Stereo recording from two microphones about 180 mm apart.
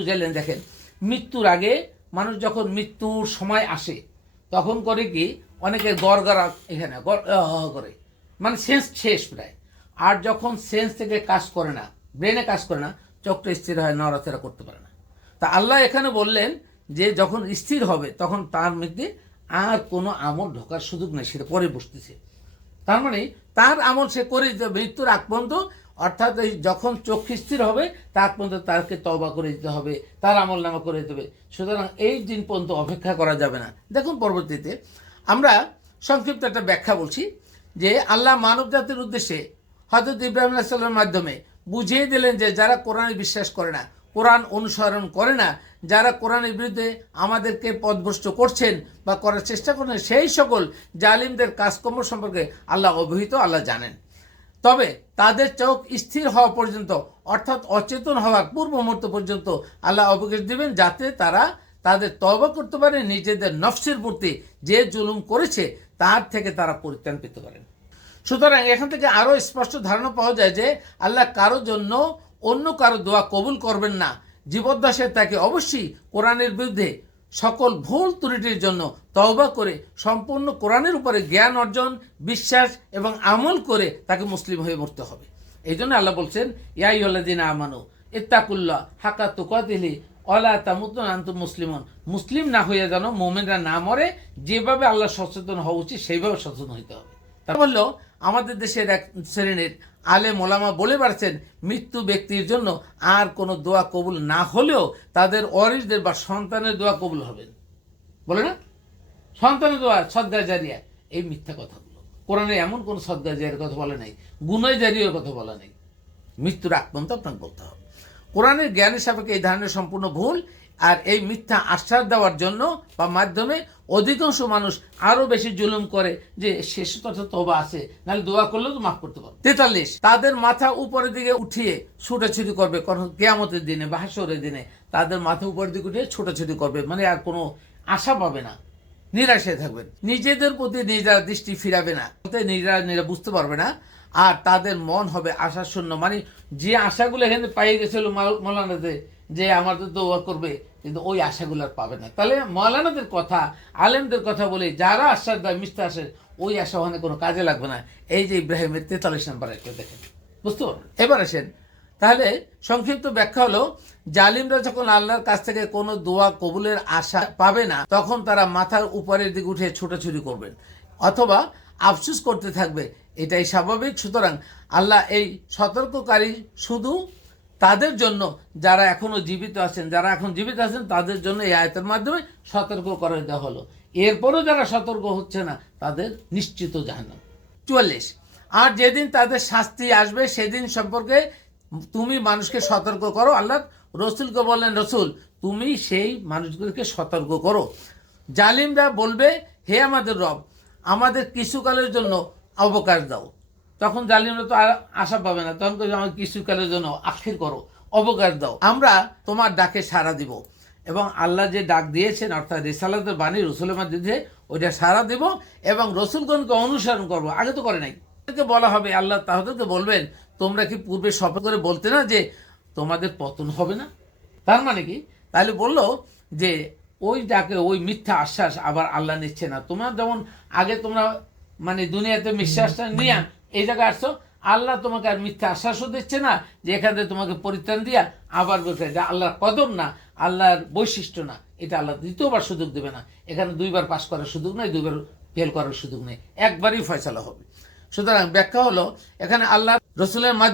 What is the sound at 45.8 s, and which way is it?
Speech, 15° left (ahead or behind).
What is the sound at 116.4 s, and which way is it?
Speech, 10° left (ahead or behind).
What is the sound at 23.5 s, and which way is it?
Speech, 15° left (ahead or behind).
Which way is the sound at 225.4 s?
15° left (ahead or behind).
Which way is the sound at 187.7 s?
15° left (ahead or behind).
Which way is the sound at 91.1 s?
10° left (ahead or behind).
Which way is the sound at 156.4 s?
Centre (ahead or behind).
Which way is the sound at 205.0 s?
5° left (ahead or behind).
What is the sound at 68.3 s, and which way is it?
Speech, 15° left (ahead or behind).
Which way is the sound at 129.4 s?
20° left (ahead or behind).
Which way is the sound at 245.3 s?
10° left (ahead or behind).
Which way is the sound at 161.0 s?
20° left (ahead or behind).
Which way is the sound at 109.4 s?
5° left (ahead or behind).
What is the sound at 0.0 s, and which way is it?
A man's voice, 5° left (ahead or behind).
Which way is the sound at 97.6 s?
15° left (ahead or behind).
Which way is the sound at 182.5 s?
5° left (ahead or behind).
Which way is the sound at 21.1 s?
10° left (ahead or behind).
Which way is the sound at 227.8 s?
5° left (ahead or behind).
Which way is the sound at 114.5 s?
Centre (ahead or behind).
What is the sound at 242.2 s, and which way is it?
Speech, 10° left (ahead or behind).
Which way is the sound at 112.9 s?
5° left (ahead or behind).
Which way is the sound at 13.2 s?
10° left (ahead or behind).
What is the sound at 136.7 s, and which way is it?
Speech, 10° left (ahead or behind).